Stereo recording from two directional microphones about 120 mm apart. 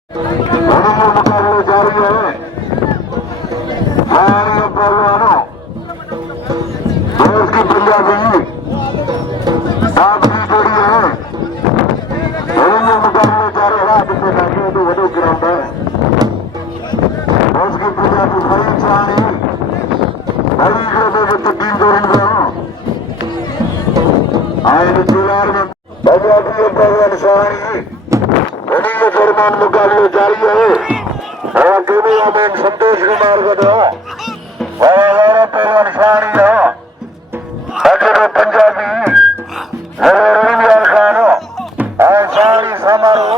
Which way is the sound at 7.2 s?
35° left (ahead or behind).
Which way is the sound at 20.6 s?
40° left (ahead or behind).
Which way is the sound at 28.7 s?
15° left (ahead or behind).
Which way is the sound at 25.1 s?
40° left (ahead or behind).